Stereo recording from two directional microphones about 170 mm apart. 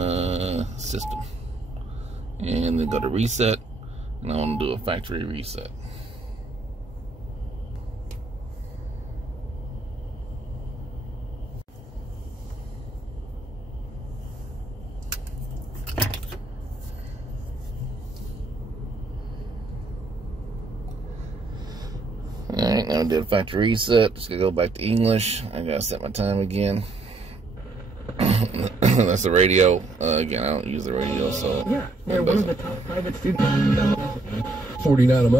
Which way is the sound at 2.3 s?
40° right (ahead or behind).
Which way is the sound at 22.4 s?
20° right (ahead or behind).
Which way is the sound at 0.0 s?
40° right (ahead or behind).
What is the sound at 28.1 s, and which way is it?
Speech, 40° right (ahead or behind).